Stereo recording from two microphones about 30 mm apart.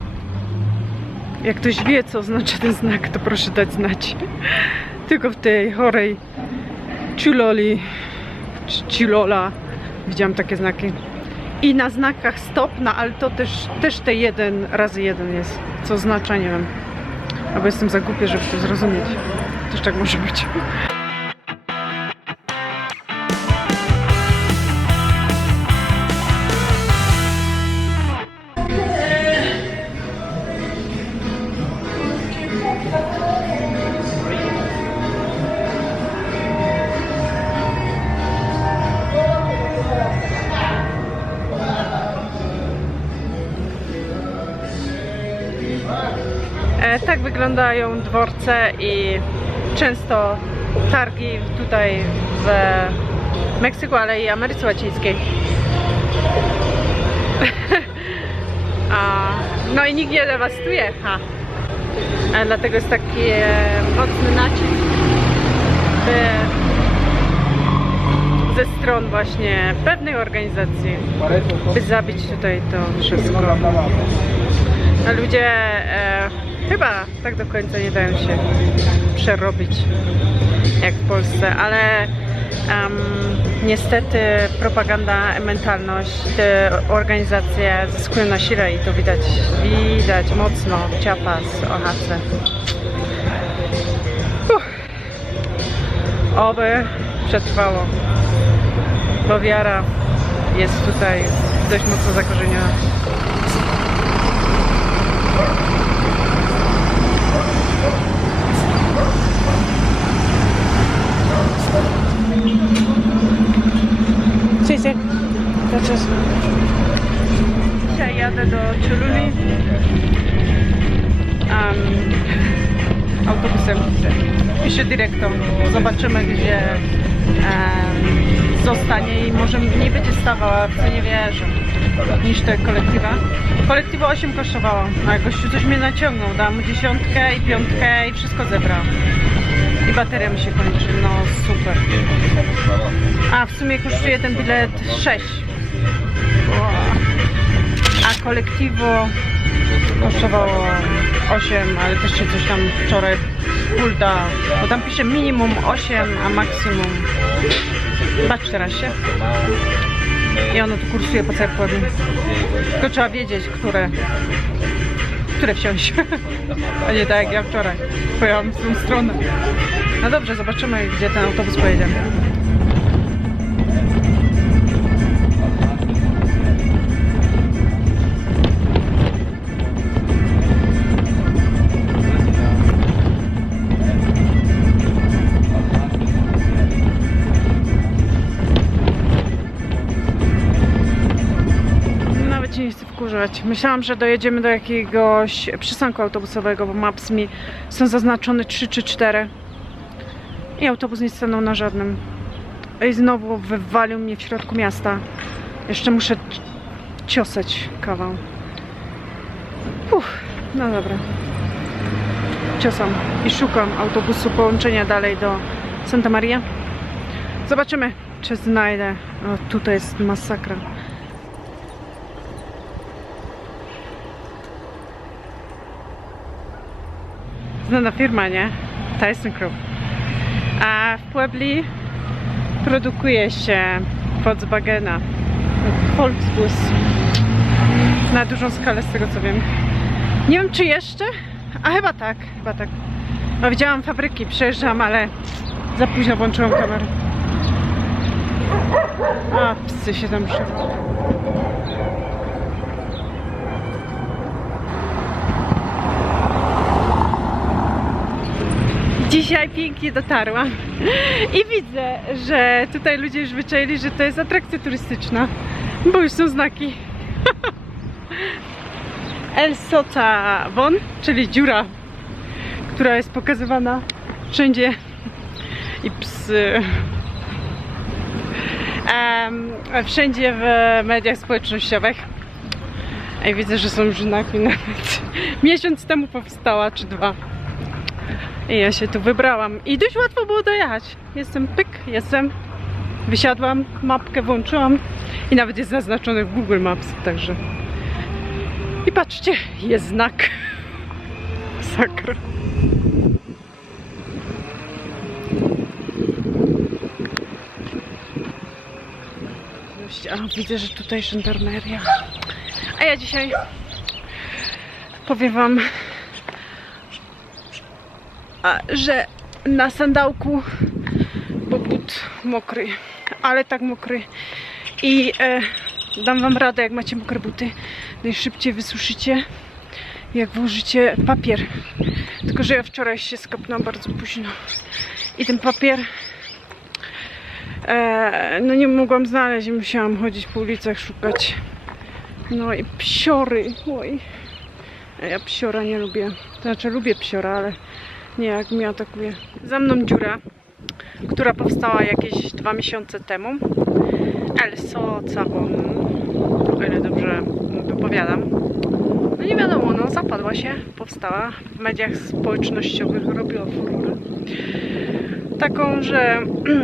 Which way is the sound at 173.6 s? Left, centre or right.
Right.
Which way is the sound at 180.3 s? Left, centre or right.
Right.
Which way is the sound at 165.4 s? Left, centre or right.
Centre.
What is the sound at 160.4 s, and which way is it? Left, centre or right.
Music, centre.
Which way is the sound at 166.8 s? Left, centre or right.
Centre.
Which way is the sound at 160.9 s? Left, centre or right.
Centre.